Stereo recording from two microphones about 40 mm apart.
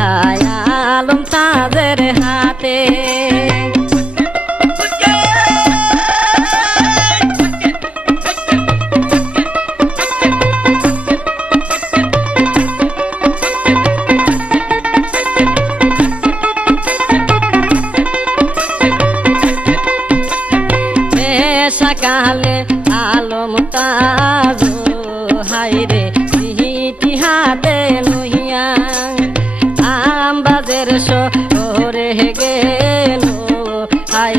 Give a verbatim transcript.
आलम ताजर हाथे सकाले आलम ताजो हायरे सिहिटी हाते लहिया आम बाजेर शहरे गेलो।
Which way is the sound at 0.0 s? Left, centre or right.
Right.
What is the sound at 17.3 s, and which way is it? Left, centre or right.
Music, right.